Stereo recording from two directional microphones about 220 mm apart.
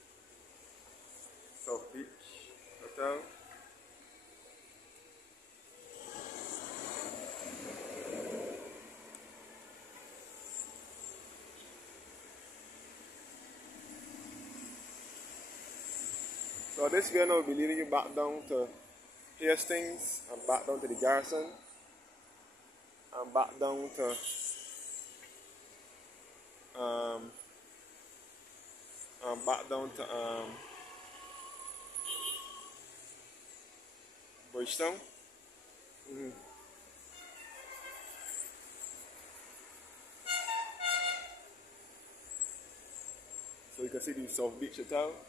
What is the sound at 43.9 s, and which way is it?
Speech, 10° right (ahead or behind).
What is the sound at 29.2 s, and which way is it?
Speech, centre (ahead or behind).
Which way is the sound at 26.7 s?
Centre (ahead or behind).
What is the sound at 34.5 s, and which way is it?
Speech, centre (ahead or behind).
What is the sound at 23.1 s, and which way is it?
Speech, 20° right (ahead or behind).